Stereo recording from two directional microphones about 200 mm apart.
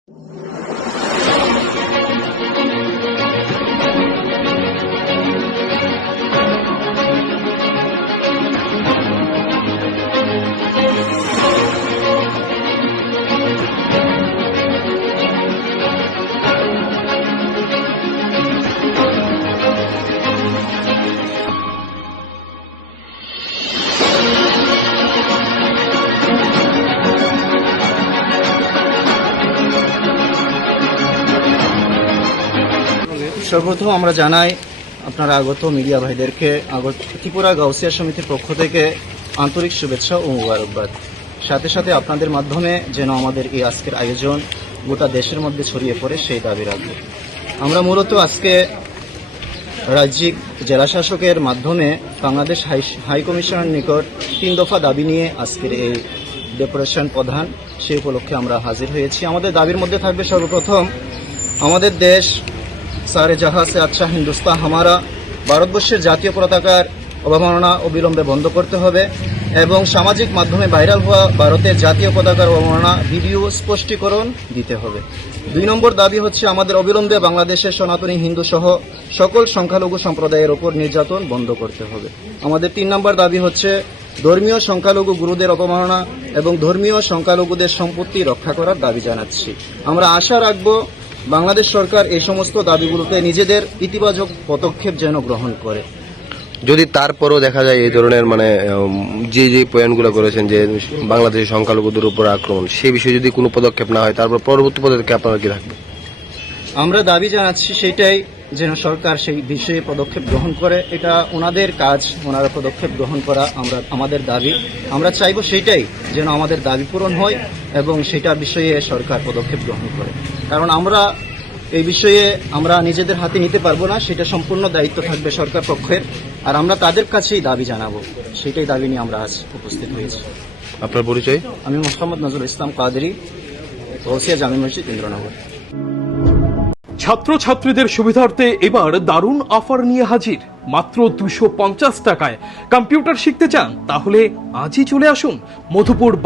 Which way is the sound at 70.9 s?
25° right (ahead or behind).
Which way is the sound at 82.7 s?
10° right (ahead or behind).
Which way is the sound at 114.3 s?
10° right (ahead or behind).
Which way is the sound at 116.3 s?
10° right (ahead or behind).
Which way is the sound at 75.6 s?
25° right (ahead or behind).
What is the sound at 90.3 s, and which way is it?
A man's voice, 25° right (ahead or behind).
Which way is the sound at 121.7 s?
10° right (ahead or behind).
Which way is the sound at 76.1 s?
10° right (ahead or behind).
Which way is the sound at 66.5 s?
30° right (ahead or behind).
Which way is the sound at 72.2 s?
10° right (ahead or behind).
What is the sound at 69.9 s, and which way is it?
Speech, 25° right (ahead or behind).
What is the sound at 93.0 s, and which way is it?
A man's voice, 25° right (ahead or behind).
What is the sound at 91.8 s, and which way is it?
A man's voice, 25° right (ahead or behind).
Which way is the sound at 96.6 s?
20° right (ahead or behind).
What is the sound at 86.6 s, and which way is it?
A man's voice, 25° right (ahead or behind).